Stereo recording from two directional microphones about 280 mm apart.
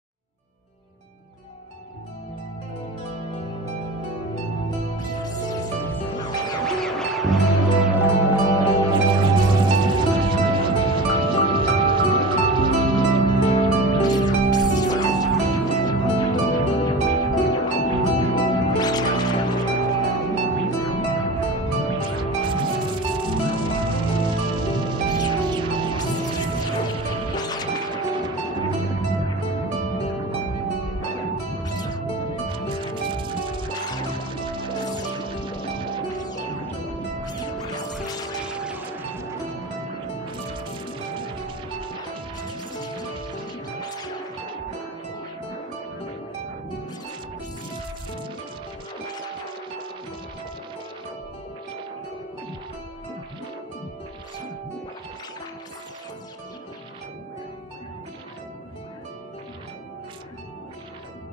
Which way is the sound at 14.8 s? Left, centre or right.
Centre.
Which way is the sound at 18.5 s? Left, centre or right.
Centre.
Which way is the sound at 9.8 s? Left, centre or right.
Centre.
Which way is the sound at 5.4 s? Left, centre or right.
Centre.